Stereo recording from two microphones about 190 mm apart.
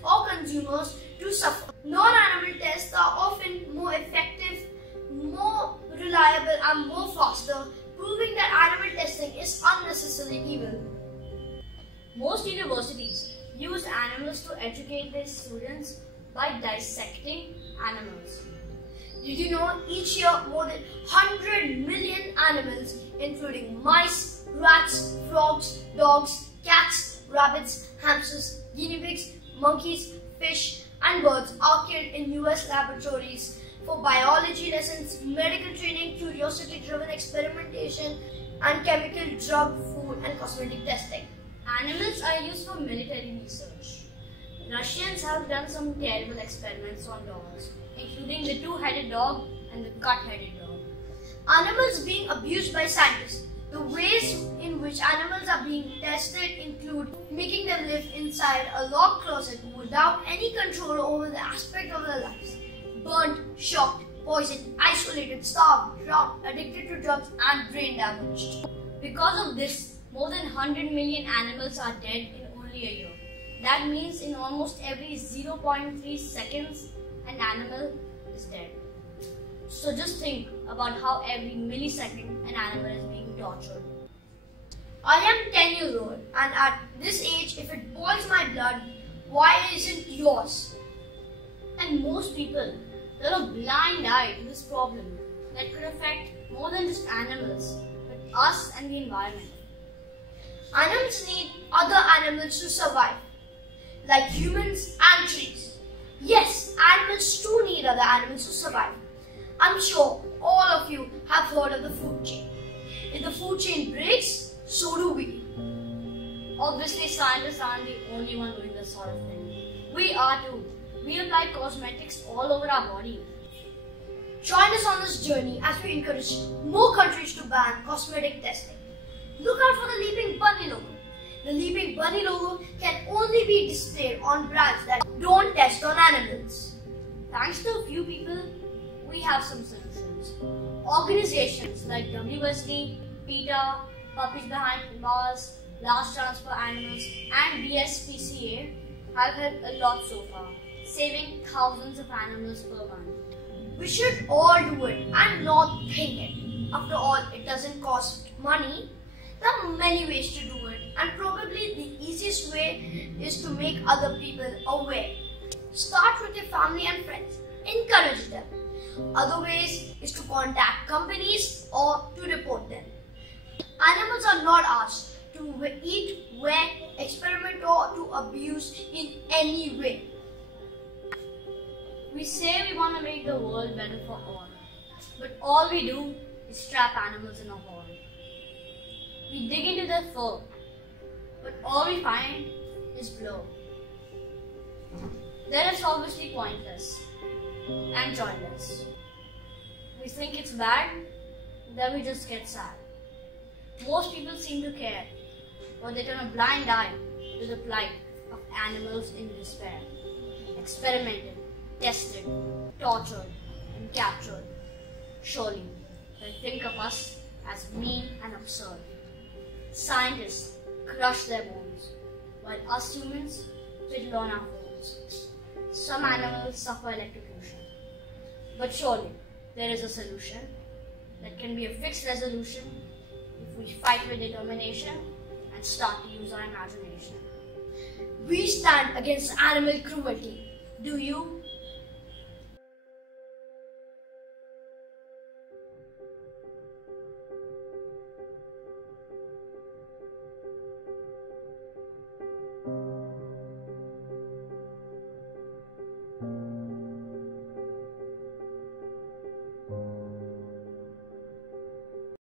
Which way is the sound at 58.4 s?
15° right (ahead or behind).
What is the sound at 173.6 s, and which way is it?
A child's voice, 10° right (ahead or behind).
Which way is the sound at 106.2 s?
5° right (ahead or behind).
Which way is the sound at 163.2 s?
10° right (ahead or behind).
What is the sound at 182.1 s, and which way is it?
A woman's voice, 10° left (ahead or behind).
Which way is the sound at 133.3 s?
15° right (ahead or behind).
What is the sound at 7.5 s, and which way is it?
Music, 10° right (ahead or behind).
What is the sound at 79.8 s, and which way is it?
A woman's voice, 10° left (ahead or behind).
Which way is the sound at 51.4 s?
10° right (ahead or behind).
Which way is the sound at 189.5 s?
10° left (ahead or behind).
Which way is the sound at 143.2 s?
10° left (ahead or behind).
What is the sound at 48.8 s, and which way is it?
A woman's voice, 10° left (ahead or behind).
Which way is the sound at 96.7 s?
10° left (ahead or behind).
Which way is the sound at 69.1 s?
10° left (ahead or behind).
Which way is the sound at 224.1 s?
10° left (ahead or behind).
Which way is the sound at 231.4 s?
15° left (ahead or behind).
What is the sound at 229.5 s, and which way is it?
A woman's voice, 10° left (ahead or behind).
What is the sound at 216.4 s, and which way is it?
A woman's voice, 5° left (ahead or behind).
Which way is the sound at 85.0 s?
5° right (ahead or behind).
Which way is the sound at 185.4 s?
15° left (ahead or behind).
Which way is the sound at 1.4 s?
10° right (ahead or behind).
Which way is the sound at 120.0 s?
10° left (ahead or behind).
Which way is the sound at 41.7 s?
10° left (ahead or behind).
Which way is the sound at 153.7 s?
15° right (ahead or behind).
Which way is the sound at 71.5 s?
5° left (ahead or behind).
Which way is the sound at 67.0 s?
10° right (ahead or behind).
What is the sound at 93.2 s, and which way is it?
A woman's voice, 10° left (ahead or behind).